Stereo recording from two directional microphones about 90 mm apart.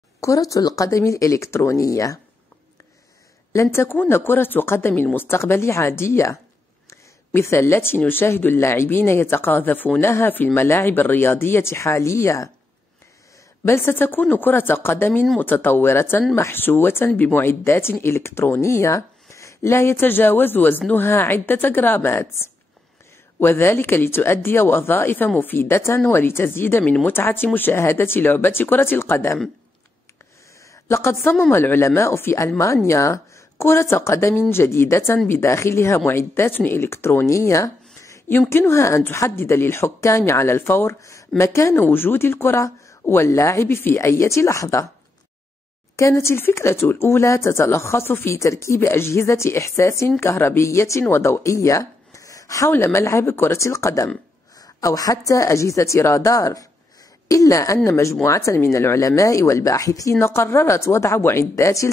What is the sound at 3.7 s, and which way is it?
Speech, 25° left (ahead or behind).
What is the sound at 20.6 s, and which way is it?
Speech, 20° left (ahead or behind).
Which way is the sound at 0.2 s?
35° left (ahead or behind).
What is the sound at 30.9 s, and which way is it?
A woman's voice, 30° left (ahead or behind).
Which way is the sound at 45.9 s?
35° left (ahead or behind).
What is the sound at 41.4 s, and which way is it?
Speech, 35° left (ahead or behind).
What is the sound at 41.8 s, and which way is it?
Speech, 25° left (ahead or behind).